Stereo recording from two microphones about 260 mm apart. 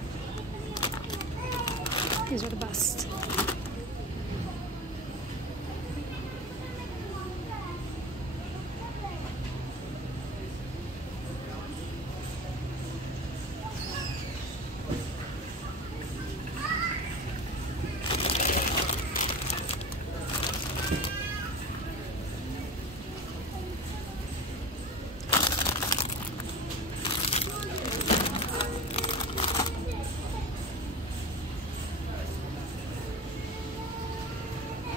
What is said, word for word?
These are the best.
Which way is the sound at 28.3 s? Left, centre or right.
Left.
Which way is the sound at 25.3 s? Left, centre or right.
Centre.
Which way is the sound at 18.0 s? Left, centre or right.
Left.